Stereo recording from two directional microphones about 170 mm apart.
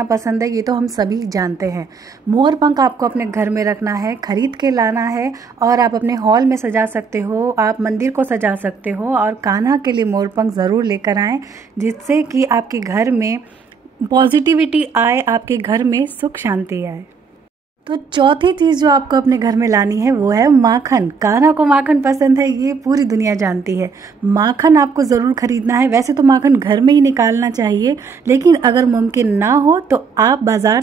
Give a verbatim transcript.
पसंद है ये तो हम सभी जानते हैं। मोर पंख आपको अपने घर में रखना है, खरीद के लाना है और आप अपने हॉल में सजा सकते हो, आप मंदिर को सजा सकते हो। और कान्हा के लिए मोर पंख ज़रूर लेकर आएँ, जिससे कि आपके घर में पॉजिटिविटी आए, आपके घर में सुख शांति आए। तो चौथी चीज़ जो आपको अपने घर में लानी है वो है माखन। कान्हा को माखन पसंद है, ये पूरी दुनिया जानती है। माखन आपको ज़रूर खरीदना है। वैसे तो माखन घर में ही निकालना चाहिए, लेकिन अगर मुमकिन ना हो तो आप बाज़ार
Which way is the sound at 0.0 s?
15° right (ahead or behind).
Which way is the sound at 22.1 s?
20° right (ahead or behind).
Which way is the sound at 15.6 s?
25° right (ahead or behind).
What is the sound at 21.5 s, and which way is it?
A woman's voice, 10° right (ahead or behind).